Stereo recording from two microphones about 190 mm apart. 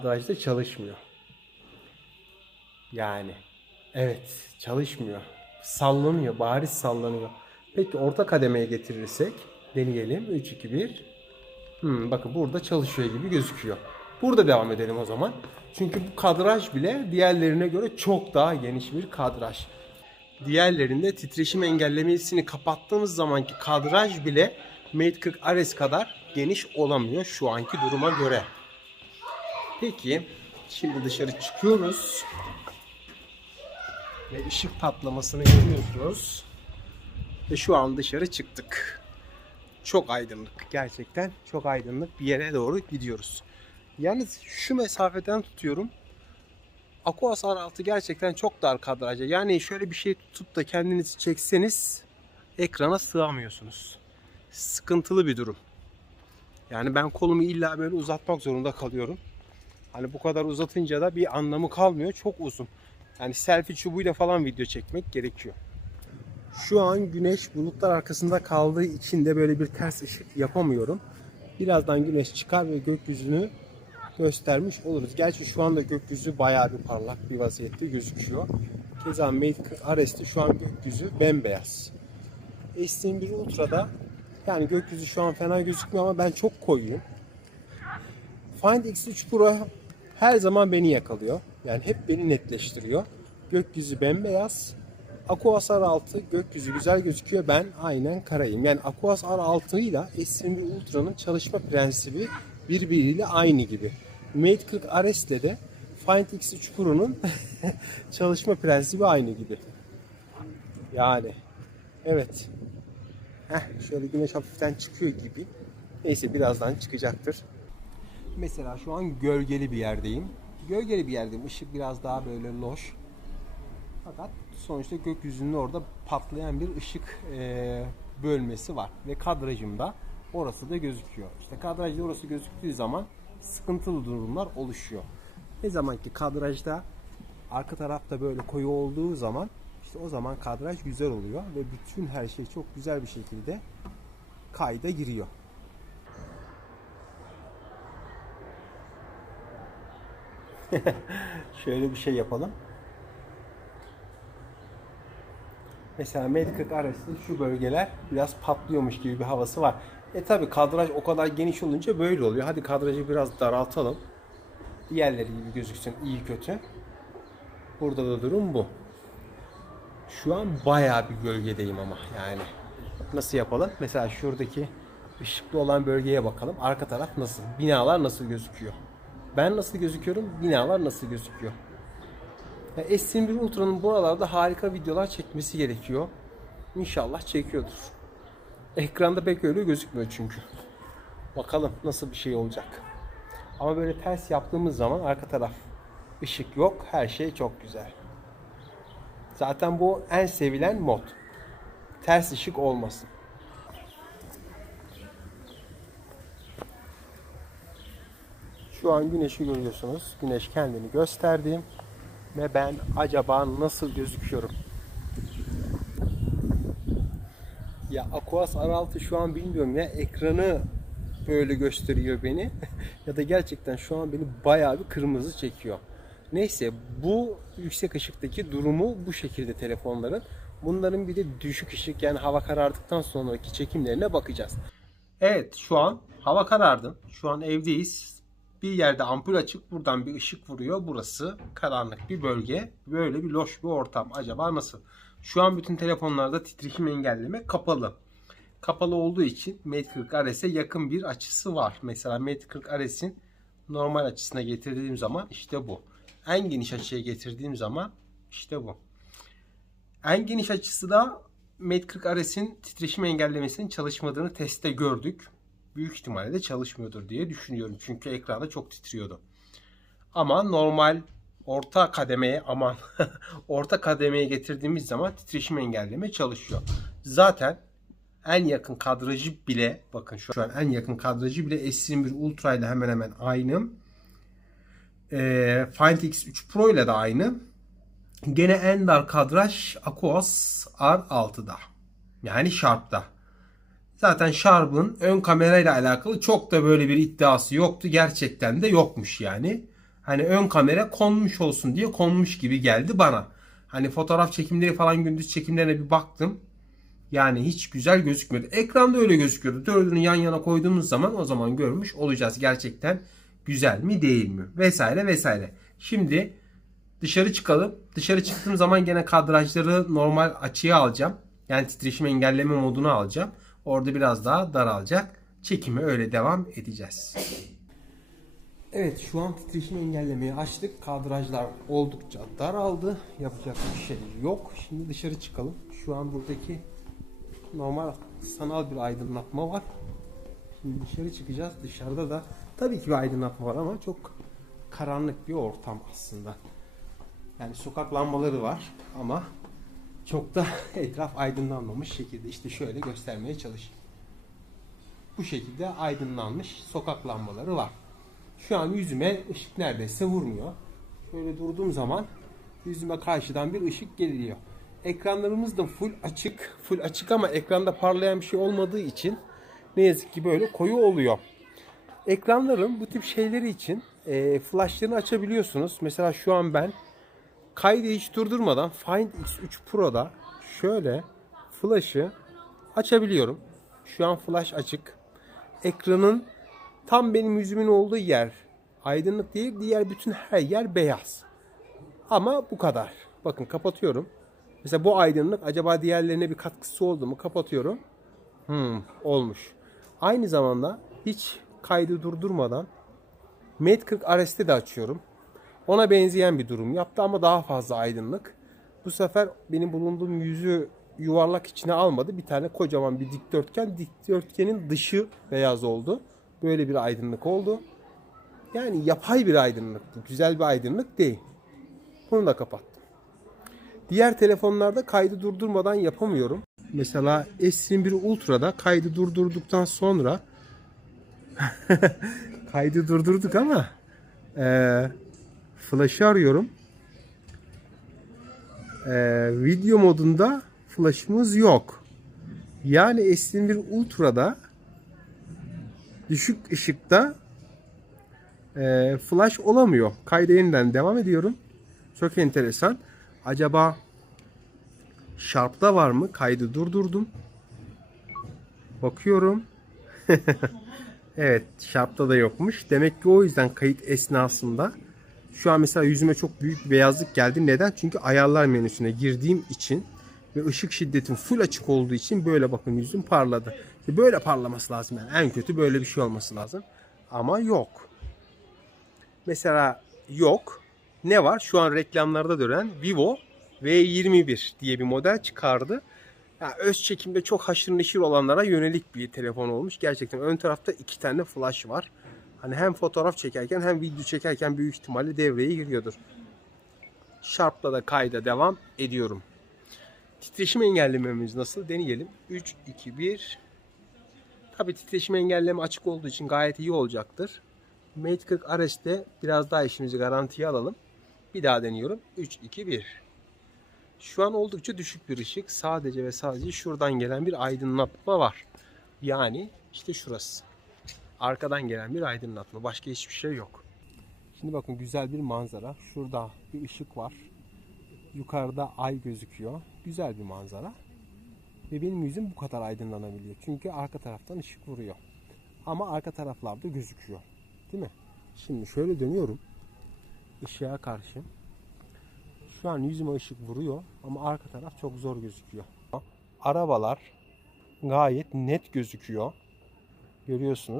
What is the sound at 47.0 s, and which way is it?
Speech, 5° left (ahead or behind).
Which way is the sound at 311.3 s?
10° right (ahead or behind).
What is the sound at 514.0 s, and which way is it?
Speech, centre (ahead or behind).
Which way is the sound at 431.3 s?
10° right (ahead or behind).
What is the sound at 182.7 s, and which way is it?
A man's voice, 10° right (ahead or behind).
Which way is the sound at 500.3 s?
5° left (ahead or behind).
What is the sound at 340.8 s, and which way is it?
Speech, 10° right (ahead or behind).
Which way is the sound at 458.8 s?
10° right (ahead or behind).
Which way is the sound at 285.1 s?
5° right (ahead or behind).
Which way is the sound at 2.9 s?
5° right (ahead or behind).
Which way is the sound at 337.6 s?
10° right (ahead or behind).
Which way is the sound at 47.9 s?
5° left (ahead or behind).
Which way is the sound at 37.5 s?
Centre (ahead or behind).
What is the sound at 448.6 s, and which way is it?
Speech, 10° right (ahead or behind).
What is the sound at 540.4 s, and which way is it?
Speech, 10° right (ahead or behind).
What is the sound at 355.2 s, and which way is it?
Speech, 5° right (ahead or behind).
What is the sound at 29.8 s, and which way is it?
Speech, 5° right (ahead or behind).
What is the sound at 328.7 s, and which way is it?
Speech, 10° right (ahead or behind).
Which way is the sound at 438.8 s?
10° right (ahead or behind).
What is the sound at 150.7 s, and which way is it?
Speech, 10° left (ahead or behind).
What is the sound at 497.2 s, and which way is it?
A man's voice, 15° left (ahead or behind).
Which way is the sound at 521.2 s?
5° right (ahead or behind).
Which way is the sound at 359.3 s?
10° right (ahead or behind).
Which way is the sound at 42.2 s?
5° right (ahead or behind).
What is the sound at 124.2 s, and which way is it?
Speech, centre (ahead or behind).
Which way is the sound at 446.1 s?
15° right (ahead or behind).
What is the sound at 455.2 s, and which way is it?
Speech, 5° right (ahead or behind).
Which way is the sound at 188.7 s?
10° right (ahead or behind).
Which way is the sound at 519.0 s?
15° left (ahead or behind).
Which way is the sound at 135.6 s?
15° right (ahead or behind).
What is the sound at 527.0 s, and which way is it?
Speech, 10° right (ahead or behind).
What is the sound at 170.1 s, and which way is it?
A man's voice, 5° right (ahead or behind).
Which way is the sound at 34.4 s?
5° right (ahead or behind).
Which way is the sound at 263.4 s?
5° left (ahead or behind).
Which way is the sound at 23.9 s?
5° left (ahead or behind).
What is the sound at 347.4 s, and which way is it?
Speech, 5° right (ahead or behind).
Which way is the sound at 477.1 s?
15° left (ahead or behind).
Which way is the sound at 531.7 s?
10° right (ahead or behind).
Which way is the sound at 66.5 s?
20° right (ahead or behind).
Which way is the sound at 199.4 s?
5° right (ahead or behind).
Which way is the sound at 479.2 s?
15° left (ahead or behind).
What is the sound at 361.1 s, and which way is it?
Speech, 20° right (ahead or behind).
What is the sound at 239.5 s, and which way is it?
Speech, 10° left (ahead or behind).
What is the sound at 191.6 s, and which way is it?
A man's voice, 5° right (ahead or behind).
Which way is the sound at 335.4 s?
10° right (ahead or behind).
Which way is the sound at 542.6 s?
10° right (ahead or behind).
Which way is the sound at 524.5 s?
10° right (ahead or behind).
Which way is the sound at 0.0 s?
10° right (ahead or behind).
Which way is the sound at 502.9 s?
10° left (ahead or behind).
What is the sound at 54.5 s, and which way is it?
Speech, centre (ahead or behind).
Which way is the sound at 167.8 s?
5° right (ahead or behind).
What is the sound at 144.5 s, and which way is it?
A man's voice, 15° right (ahead or behind).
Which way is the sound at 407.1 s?
10° right (ahead or behind).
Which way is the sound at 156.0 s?
10° left (ahead or behind).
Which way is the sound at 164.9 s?
5° left (ahead or behind).